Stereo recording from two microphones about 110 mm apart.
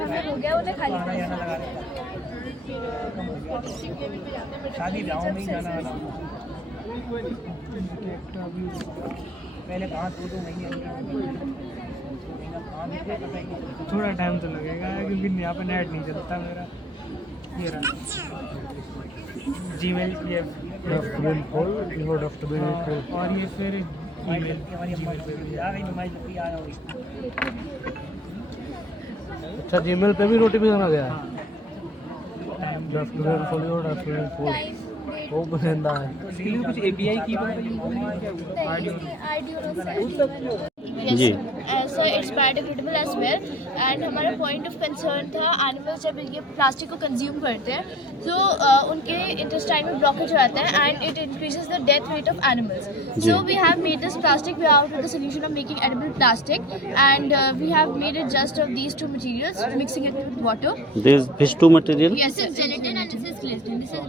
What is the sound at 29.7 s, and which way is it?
A man's voice, 30° left (ahead or behind).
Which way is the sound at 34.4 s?
40° left (ahead or behind).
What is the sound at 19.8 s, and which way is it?
Speech, 30° left (ahead or behind).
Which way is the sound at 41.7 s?
90° left.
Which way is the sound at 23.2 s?
35° left (ahead or behind).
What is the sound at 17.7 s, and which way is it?
Speech, 25° right (ahead or behind).